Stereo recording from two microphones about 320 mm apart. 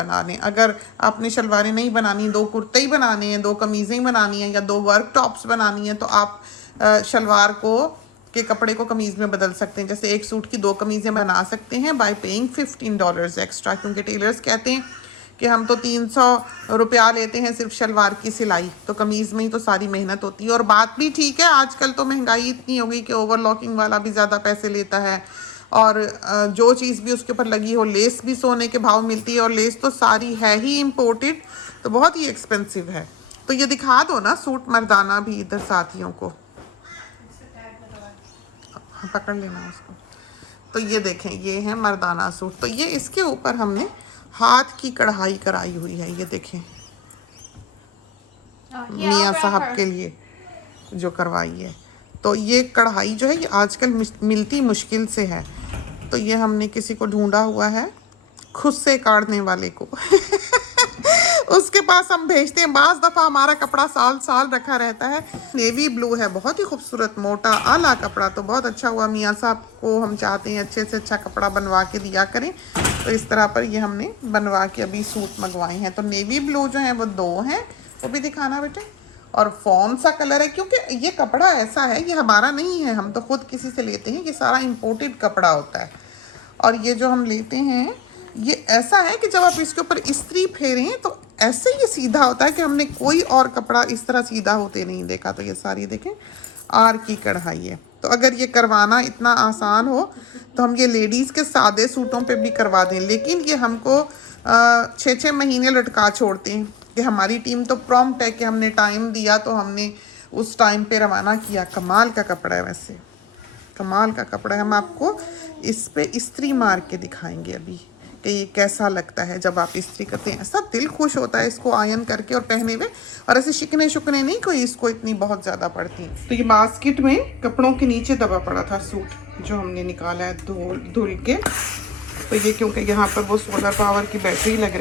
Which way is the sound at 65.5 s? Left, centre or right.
Centre.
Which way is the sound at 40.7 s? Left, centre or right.
Centre.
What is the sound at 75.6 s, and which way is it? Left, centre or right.
A woman's voice, centre.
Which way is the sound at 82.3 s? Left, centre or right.
Centre.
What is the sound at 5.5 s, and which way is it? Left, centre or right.
A woman's voice, centre.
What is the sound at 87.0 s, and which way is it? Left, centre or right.
A woman's voice, centre.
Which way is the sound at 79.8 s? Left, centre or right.
Left.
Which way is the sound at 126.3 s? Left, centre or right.
Centre.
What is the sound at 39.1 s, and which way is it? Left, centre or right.
Speech, centre.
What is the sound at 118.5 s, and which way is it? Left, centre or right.
A woman's voice, centre.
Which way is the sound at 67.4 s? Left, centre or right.
Centre.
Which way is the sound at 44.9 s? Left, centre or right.
Centre.